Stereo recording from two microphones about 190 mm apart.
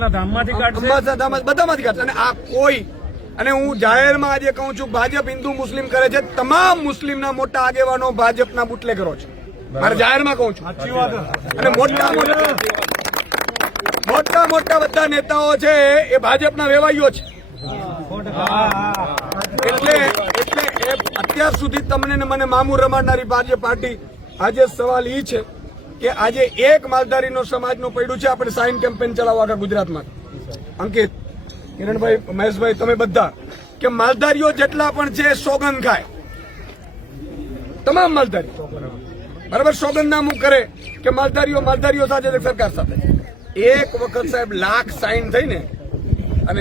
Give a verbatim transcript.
ધામમાંથી કાઢશે, બધામાંથી કાઢશે. અને આ કોઈ, અને હું જાહેરમાં આજે કહું છું, ભાજપ હિન્દુ મુસ્લિમ કરે છે. તમામ મુસ્લિમના મોટા આગેવાનો ભાજપના બુટલેગરો છે. મારે જાહેરમાં કહું છું. અને મોટા મોટા મોટા મોટા બધા નેતાઓ છે એ ભાજપના વેવાઈઓ છે. એટલે એટલે અત્યાર સુધી તમને ને મને મામૂ રમાડનારી ભાજપ પાર્ટી. આજે સવાલ એ છે કે આજે એક માલધારીનો સમાજનું પડ્યું છે. આપણે સાઇન કેમ્પેન ચલાવવા આખા ગુજરાતમાં. અંકિત, કિરણભાઈ, મહેશભાઈ, તમે બધા કે માલધારીઓ જેટલા પણ છે સોગંદ ખાય, તમામ માલધારી બરાબર સોગંદનામું કરે કે માલધારીઓ માલધારીઓ સાથે સરકાર સાથે. એક વખત સાહેબ લાખ સાઇન થઈને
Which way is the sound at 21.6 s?
Centre (ahead or behind).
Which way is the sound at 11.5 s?
Centre (ahead or behind).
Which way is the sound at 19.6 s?
50° right (ahead or behind).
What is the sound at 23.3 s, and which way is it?
A man's voice, centre (ahead or behind).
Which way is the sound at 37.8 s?
5° left (ahead or behind).